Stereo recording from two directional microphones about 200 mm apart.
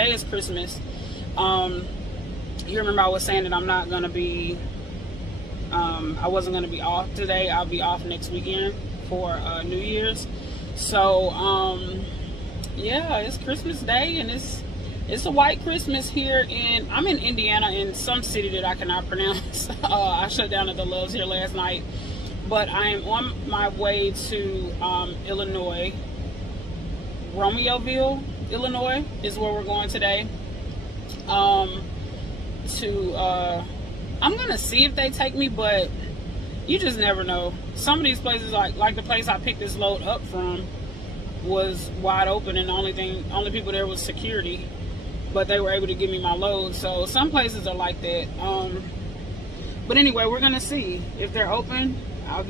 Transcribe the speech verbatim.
Today is Christmas. Um, you remember I was saying that I'm not going to be, um, I wasn't going to be off today. I'll be off next weekend for uh, New Year's. So, um, yeah, it's Christmas Day, and it's it's a white Christmas here in, I'm in Indiana, in some city that I cannot pronounce. uh, I shut down at the Loves here last night. But I am on my way to um, Illinois. Romeoville, Illinois is where we're going today. Um, to, uh, I'm going to see if they take me, but you just never know. Some of these places, like like the place I picked this load up from, was wide open, and the only thing, only people there was security. But they were able to give me my load. So some places are like that. Um, but anyway, we're going to see if they're open. I'll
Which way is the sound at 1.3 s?
20° left (ahead or behind).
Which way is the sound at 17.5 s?
20° left (ahead or behind).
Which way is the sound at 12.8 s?
20° left (ahead or behind).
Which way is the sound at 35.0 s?
20° left (ahead or behind).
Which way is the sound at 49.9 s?
10° left (ahead or behind).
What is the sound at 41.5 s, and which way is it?
Speech, 20° left (ahead or behind).